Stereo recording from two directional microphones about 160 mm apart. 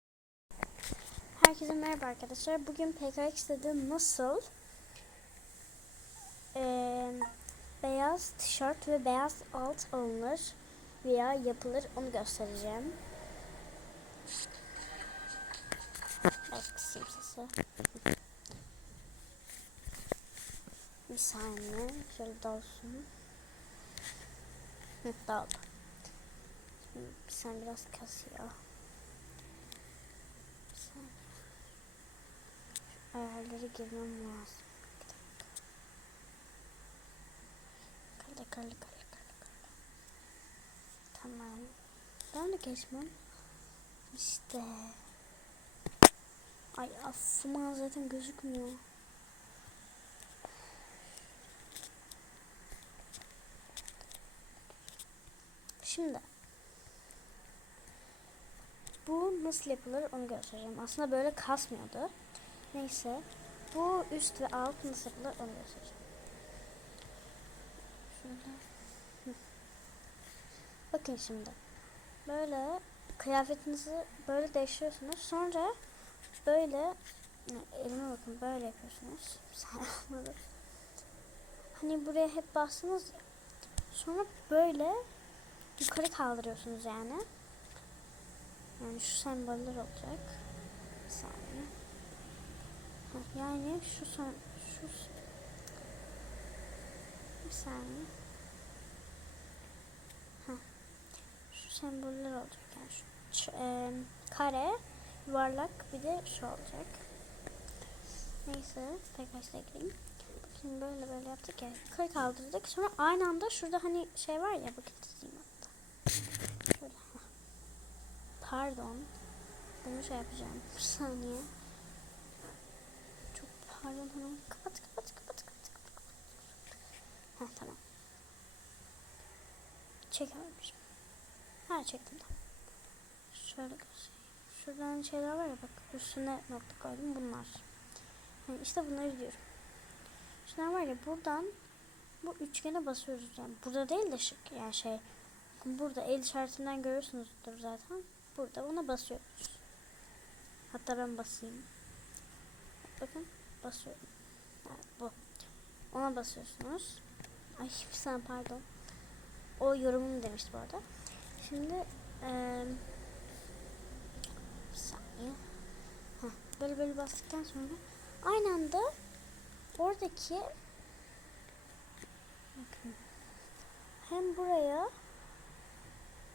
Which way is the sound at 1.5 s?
5° left (ahead or behind).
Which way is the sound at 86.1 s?
Centre (ahead or behind).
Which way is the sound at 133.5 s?
5° right (ahead or behind).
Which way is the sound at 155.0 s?
Centre (ahead or behind).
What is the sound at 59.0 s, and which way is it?
Speech, 10° left (ahead or behind).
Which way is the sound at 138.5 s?
5° right (ahead or behind).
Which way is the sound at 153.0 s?
Centre (ahead or behind).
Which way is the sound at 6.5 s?
5° left (ahead or behind).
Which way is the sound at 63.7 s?
10° left (ahead or behind).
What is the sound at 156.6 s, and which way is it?
Speech, centre (ahead or behind).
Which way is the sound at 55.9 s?
Centre (ahead or behind).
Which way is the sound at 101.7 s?
5° right (ahead or behind).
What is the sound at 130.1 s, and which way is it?
A woman's voice, centre (ahead or behind).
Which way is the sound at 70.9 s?
5° left (ahead or behind).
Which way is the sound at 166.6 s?
Centre (ahead or behind).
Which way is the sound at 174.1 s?
10° left (ahead or behind).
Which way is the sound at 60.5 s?
10° left (ahead or behind).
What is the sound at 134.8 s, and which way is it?
Speech, 5° right (ahead or behind).